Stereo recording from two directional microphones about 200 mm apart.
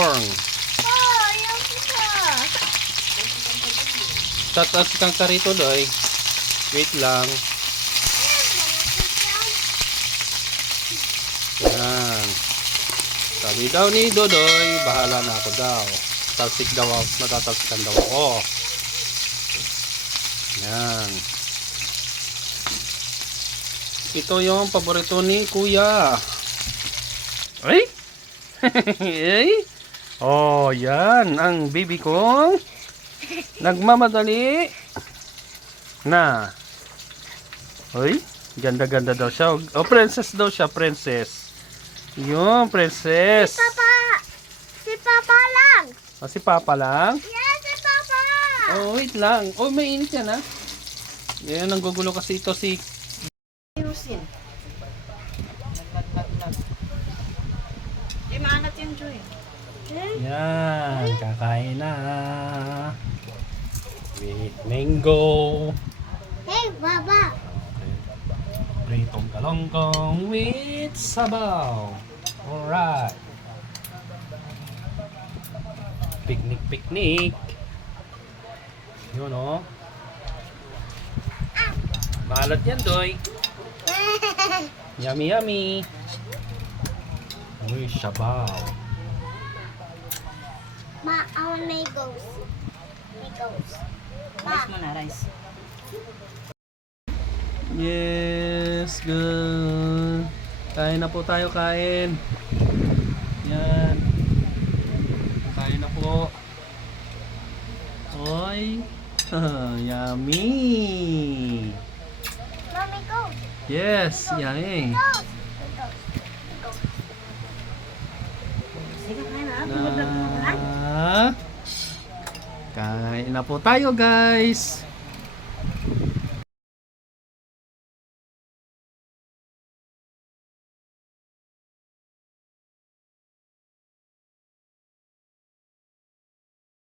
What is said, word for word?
corn. Pa, ayaw kita. Tatas kang karito doy. Wait lang. Yan. Sabi daw ni Dodoy, bahala na ako daw. Talsik daw ako, natatalsikan daw ako. Yan. Ito yung paborito ni Kuya. Ay! Ay! Oh, yan. Ang baby kong nagmamadali na. Ay! Ganda-ganda daw siya. Oh, princess daw siya. Princess. Yung princess. Si Papa. Si Papa lang. Oh, si Papa lang? Yes, si Papa. Oh, wait lang. Oh, may init yan, ha? Yan, nanggugulo kasi ito si... Ayusin. Di maanat yung Joy. Yan, kakain na. With mango. Hey, Baba. Pritong kalongkong with sabaw. Alright. Picnic, picnic. Yun, oh. Mahalat yan, Doy. Yummy, yummy. Uy, sabaw. Ma, I want mangoes. Mangoes. Rice mo na, rice. Yes, good. Kain na po tayo, kain. Yan. Kain na po. Oy. Yummy. Mommy, go. Yes, yummy. Na. Kain na po tayo, guys.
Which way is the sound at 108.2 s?
10° left (ahead or behind).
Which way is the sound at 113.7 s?
10° left (ahead or behind).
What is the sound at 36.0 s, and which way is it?
Speech, 5° left (ahead or behind).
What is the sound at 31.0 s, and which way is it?
Speech, 15° left (ahead or behind).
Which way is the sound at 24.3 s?
20° right (ahead or behind).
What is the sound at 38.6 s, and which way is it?
Speech, 10° left (ahead or behind).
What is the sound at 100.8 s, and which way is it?
Speech, 15° left (ahead or behind).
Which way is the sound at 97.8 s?
10° left (ahead or behind).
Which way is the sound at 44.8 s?
Centre (ahead or behind).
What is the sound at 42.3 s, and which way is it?
Speech, 10° left (ahead or behind).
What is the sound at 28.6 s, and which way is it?
Speech, centre (ahead or behind).